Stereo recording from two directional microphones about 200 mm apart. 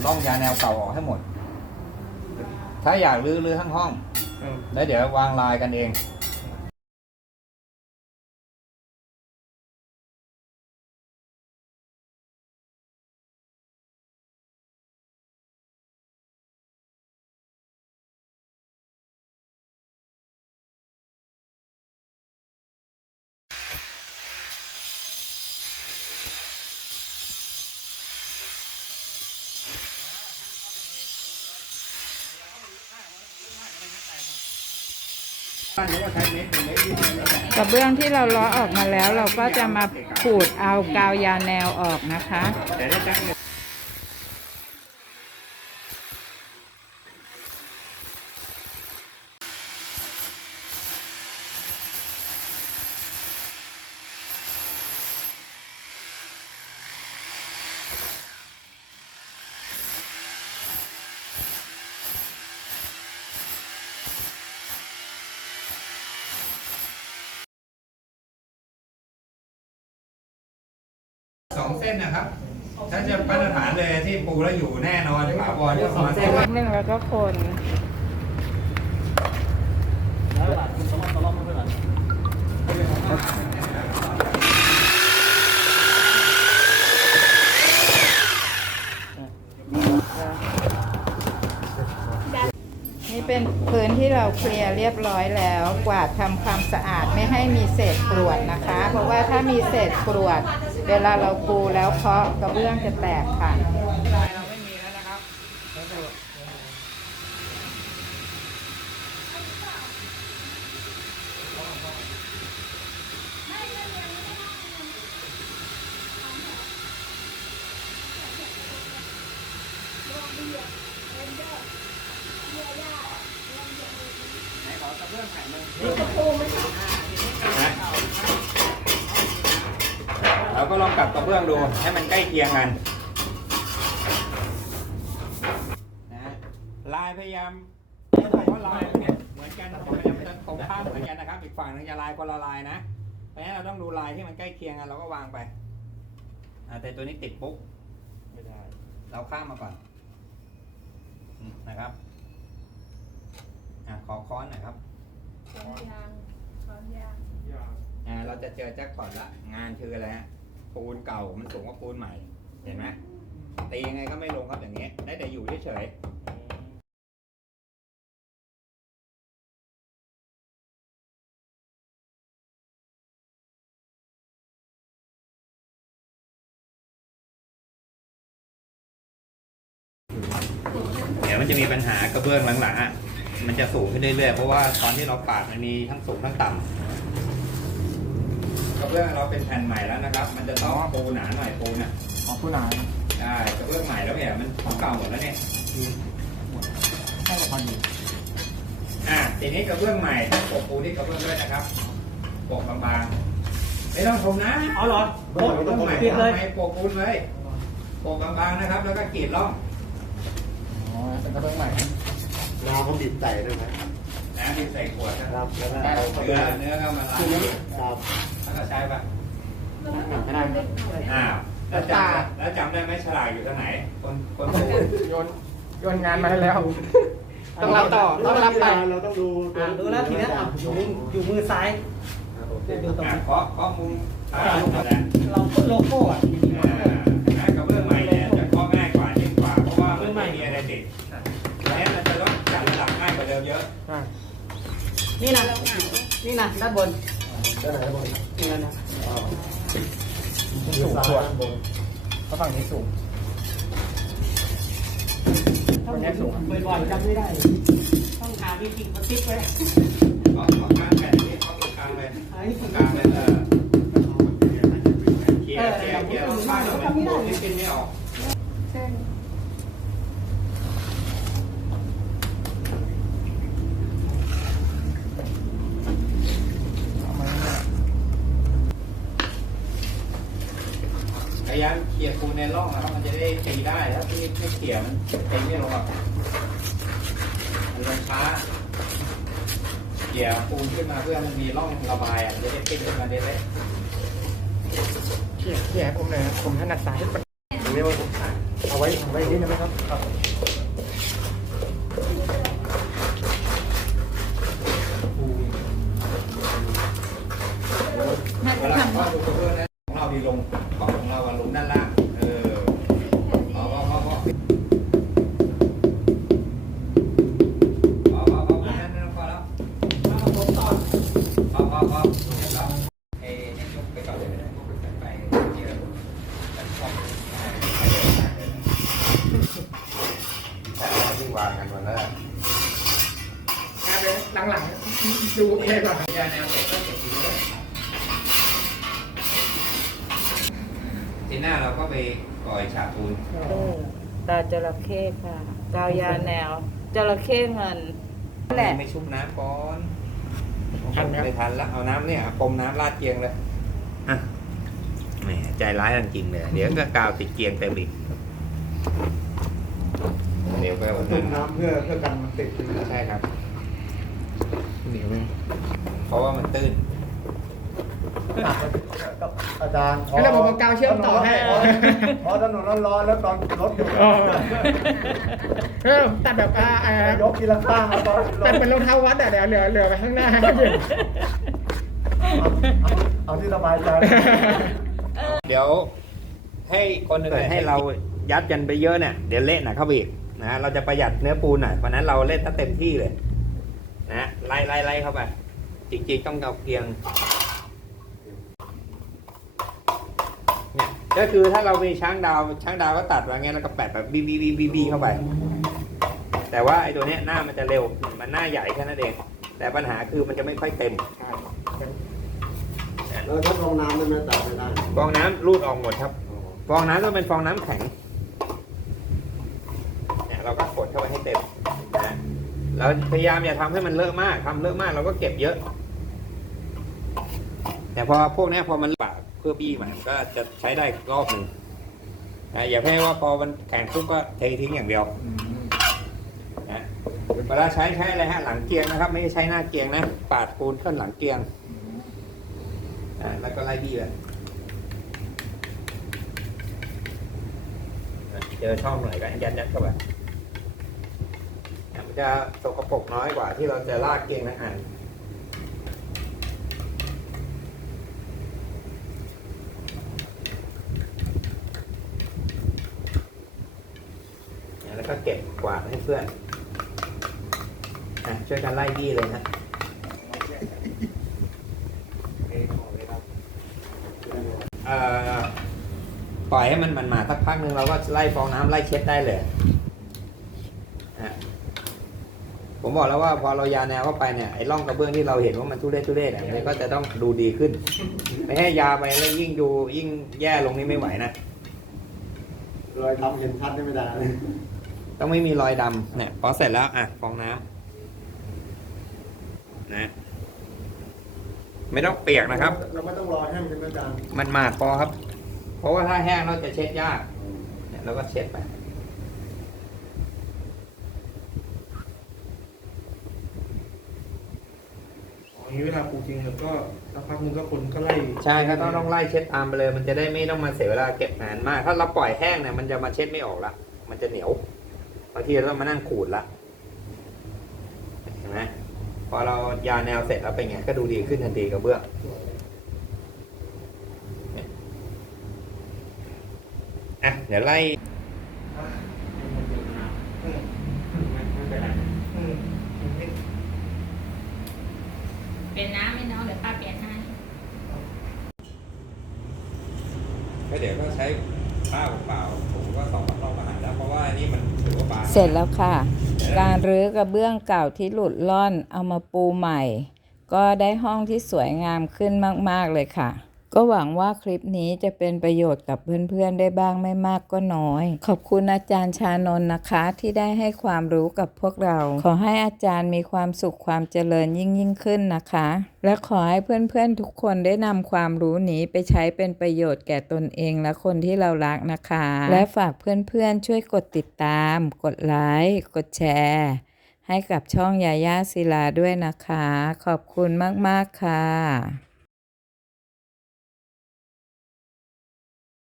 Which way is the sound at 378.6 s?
40° left (ahead or behind).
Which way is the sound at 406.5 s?
10° right (ahead or behind).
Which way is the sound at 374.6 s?
5° left (ahead or behind).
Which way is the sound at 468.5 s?
10° right (ahead or behind).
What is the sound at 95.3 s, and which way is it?
Speech, centre (ahead or behind).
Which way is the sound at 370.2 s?
45° left (ahead or behind).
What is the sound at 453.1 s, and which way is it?
Speech, 15° right (ahead or behind).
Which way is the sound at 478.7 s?
10° right (ahead or behind).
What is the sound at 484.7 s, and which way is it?
Cutlery, 5° right (ahead or behind).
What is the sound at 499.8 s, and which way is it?
Speech, 40° right (ahead or behind).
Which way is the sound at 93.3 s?
Centre (ahead or behind).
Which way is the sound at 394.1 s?
5° right (ahead or behind).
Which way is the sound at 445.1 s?
Centre (ahead or behind).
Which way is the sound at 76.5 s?
5° right (ahead or behind).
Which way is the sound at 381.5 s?
Centre (ahead or behind).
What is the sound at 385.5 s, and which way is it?
A man's voice, 25° right (ahead or behind).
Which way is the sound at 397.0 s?
15° left (ahead or behind).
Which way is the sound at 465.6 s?
10° right (ahead or behind).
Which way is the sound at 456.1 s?
15° right (ahead or behind).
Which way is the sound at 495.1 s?
15° right (ahead or behind).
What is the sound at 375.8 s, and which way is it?
A woman's voice, 40° left (ahead or behind).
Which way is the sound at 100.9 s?
5° right (ahead or behind).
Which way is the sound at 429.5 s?
30° right (ahead or behind).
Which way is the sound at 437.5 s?
20° right (ahead or behind).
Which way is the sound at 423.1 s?
5° right (ahead or behind).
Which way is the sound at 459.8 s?
10° right (ahead or behind).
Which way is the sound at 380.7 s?
5° left (ahead or behind).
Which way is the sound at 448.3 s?
5° right (ahead or behind).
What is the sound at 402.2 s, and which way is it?
A man's voice, 15° right (ahead or behind).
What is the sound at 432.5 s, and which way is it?
Speech, 25° right (ahead or behind).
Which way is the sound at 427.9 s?
15° right (ahead or behind).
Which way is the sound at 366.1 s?
25° right (ahead or behind).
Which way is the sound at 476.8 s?
20° right (ahead or behind).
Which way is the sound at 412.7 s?
5° left (ahead or behind).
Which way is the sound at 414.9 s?
5° right (ahead or behind).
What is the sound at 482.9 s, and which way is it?
A man's voice, 20° right (ahead or behind).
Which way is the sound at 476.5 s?
30° right (ahead or behind).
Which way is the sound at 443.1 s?
20° right (ahead or behind).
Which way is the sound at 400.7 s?
10° left (ahead or behind).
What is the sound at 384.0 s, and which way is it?
Speech, 45° left (ahead or behind).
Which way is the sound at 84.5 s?
10° left (ahead or behind).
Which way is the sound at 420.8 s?
20° right (ahead or behind).